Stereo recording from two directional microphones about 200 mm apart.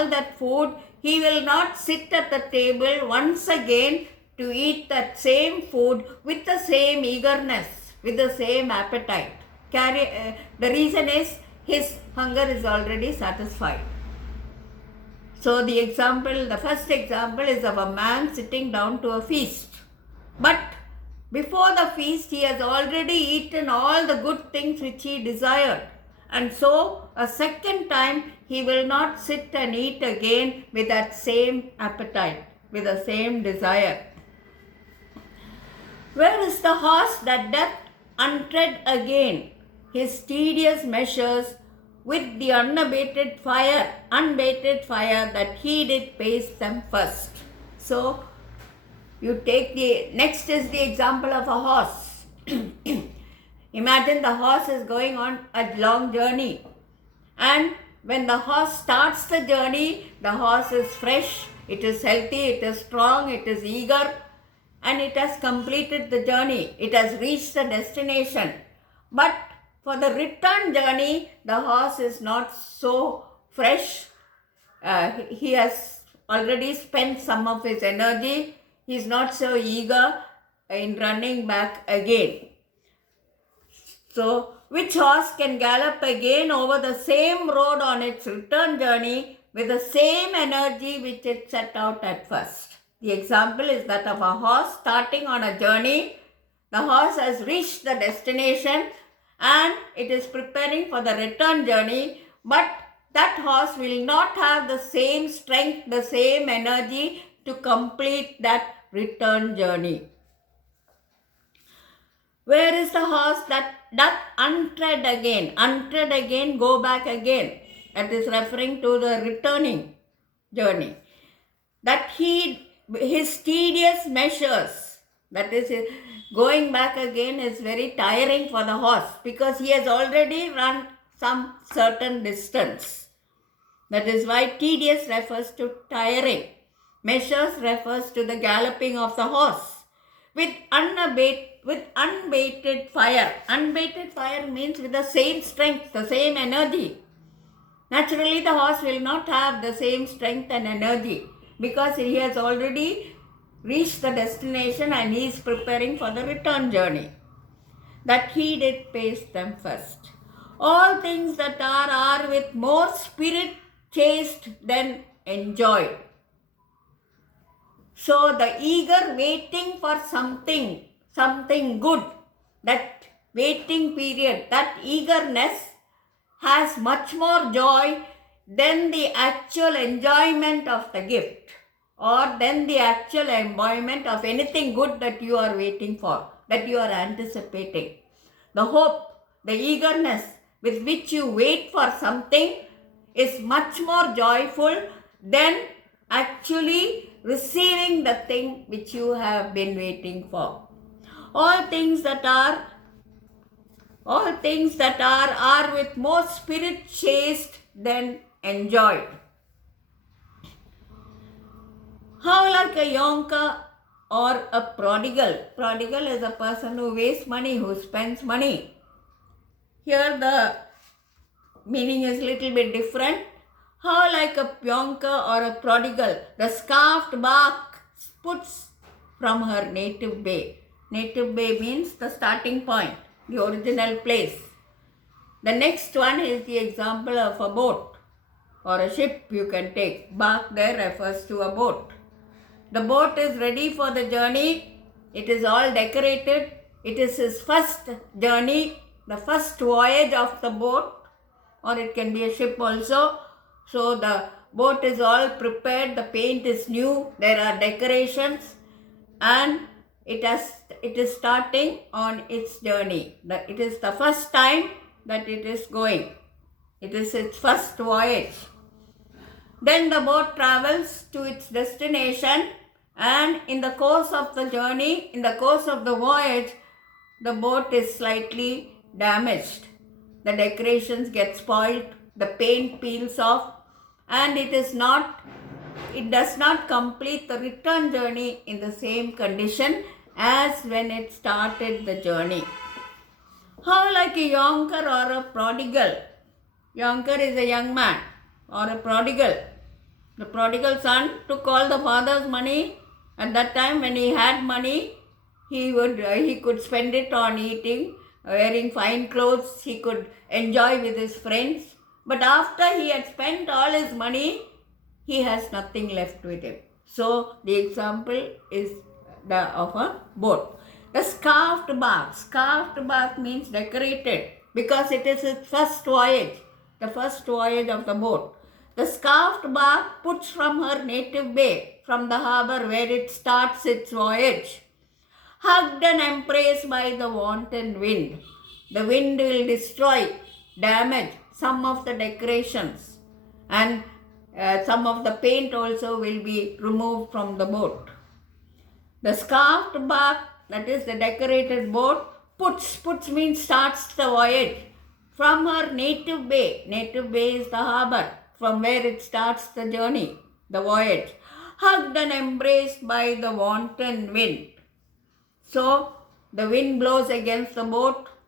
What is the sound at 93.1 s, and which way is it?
A woman's voice, 10° right (ahead or behind).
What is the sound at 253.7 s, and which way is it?
A man's voice, 10° right (ahead or behind).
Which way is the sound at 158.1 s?
5° right (ahead or behind).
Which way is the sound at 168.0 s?
10° right (ahead or behind).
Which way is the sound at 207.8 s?
10° right (ahead or behind).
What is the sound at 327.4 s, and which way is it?
Speech, 5° right (ahead or behind).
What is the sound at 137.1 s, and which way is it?
A man's voice, 5° right (ahead or behind).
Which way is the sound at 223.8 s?
5° right (ahead or behind).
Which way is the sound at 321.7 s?
5° right (ahead or behind).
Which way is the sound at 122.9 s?
5° right (ahead or behind).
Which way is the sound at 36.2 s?
5° right (ahead or behind).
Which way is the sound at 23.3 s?
5° right (ahead or behind).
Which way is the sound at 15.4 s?
5° right (ahead or behind).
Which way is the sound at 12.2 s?
5° right (ahead or behind).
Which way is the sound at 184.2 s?
5° right (ahead or behind).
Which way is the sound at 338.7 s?
10° right (ahead or behind).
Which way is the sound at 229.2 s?
5° right (ahead or behind).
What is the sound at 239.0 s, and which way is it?
Speech, 5° right (ahead or behind).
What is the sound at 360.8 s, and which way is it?
Speech, 90° right.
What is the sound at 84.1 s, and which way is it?
Speech, 10° right (ahead or behind).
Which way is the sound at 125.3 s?
5° right (ahead or behind).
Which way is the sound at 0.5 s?
10° right (ahead or behind).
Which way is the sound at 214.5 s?
5° right (ahead or behind).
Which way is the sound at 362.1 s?
5° right (ahead or behind).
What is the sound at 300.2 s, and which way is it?
Speech, 5° right (ahead or behind).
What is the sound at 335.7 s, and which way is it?
Speech, 5° right (ahead or behind).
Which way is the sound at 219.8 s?
10° right (ahead or behind).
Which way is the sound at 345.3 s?
5° right (ahead or behind).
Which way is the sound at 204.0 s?
5° right (ahead or behind).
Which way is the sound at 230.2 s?
5° right (ahead or behind).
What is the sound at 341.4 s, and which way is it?
Speech, 5° right (ahead or behind).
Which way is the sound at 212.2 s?
5° right (ahead or behind).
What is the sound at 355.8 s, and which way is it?
Speech, 5° right (ahead or behind).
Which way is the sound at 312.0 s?
10° right (ahead or behind).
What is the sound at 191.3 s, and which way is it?
A woman's voice, 10° right (ahead or behind).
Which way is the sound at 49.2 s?
5° right (ahead or behind).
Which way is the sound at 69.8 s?
5° right (ahead or behind).